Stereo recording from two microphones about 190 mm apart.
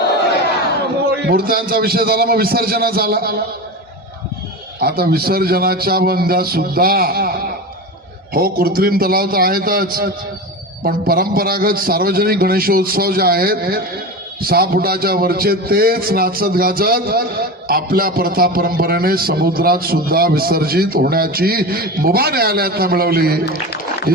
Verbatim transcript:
मूर्त्यांचा विषय झाला, मग विसर्जनाचा झाला. आता विसर्जनाच्या बंद्या सुद्धा हो कृत्रिम तलाव तर आहेतच, पण परंपरागत सार्वजनिक गणेशोत्सव जे आहेत सहा फुटाच्या वरचे तेच नाचत गाजत आपल्या प्रथा परंपरेने समुद्रात सुद्धा विसर्जित होण्याची मुभा न्यायालयातनं मिळवली.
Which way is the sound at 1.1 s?
55° right (ahead or behind).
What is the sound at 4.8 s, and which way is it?
A man's voice, 55° right (ahead or behind).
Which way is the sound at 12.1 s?
55° right (ahead or behind).